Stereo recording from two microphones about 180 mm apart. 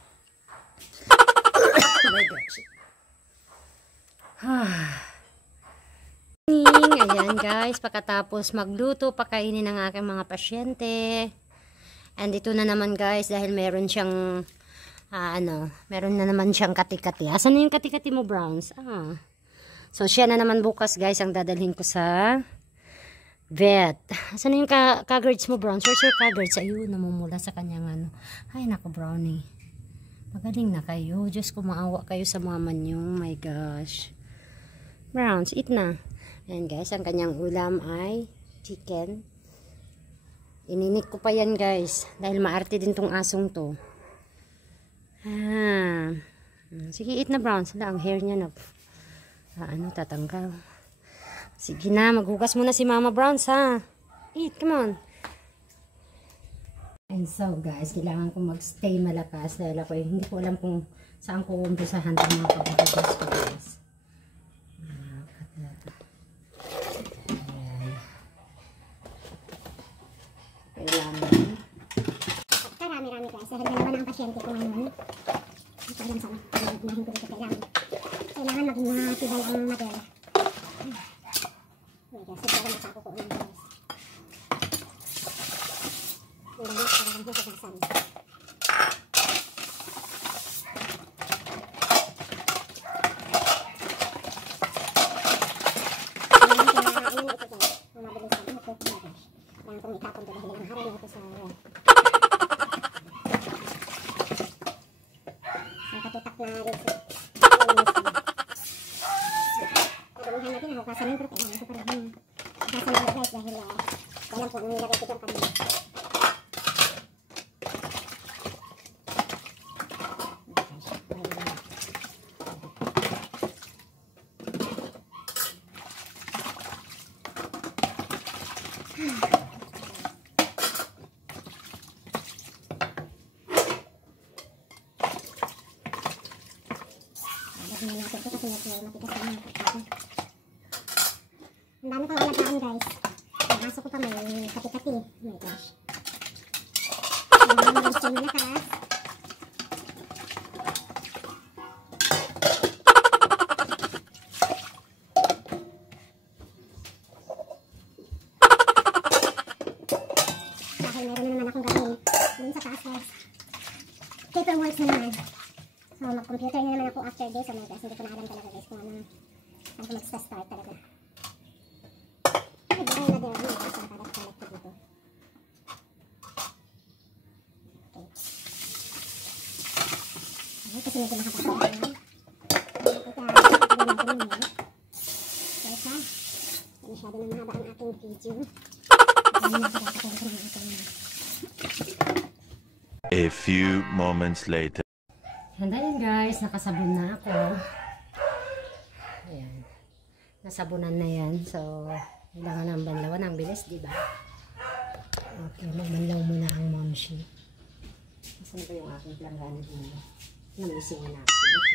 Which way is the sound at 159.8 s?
15° left (ahead or behind).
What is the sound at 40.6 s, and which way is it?
Speech, 20° left (ahead or behind).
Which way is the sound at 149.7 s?
10° left (ahead or behind).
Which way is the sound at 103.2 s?
10° left (ahead or behind).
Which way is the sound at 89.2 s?
10° left (ahead or behind).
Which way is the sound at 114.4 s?
5° left (ahead or behind).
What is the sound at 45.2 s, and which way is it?
Speech, 10° right (ahead or behind).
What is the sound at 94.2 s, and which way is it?
Stir, 10° left (ahead or behind).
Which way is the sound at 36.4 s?
5° left (ahead or behind).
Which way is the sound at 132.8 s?
Centre (ahead or behind).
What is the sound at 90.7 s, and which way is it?
Cutlery, 10° left (ahead or behind).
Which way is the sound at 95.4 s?
10° left (ahead or behind).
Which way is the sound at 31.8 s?
20° left (ahead or behind).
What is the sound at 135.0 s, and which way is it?
Dishes, 10° left (ahead or behind).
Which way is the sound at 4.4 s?
10° right (ahead or behind).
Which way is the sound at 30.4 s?
5° left (ahead or behind).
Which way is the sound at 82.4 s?
15° left (ahead or behind).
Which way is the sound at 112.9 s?
10° left (ahead or behind).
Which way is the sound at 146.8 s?
Centre (ahead or behind).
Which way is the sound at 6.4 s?
Centre (ahead or behind).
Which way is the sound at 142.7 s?
10° left (ahead or behind).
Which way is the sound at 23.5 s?
10° right (ahead or behind).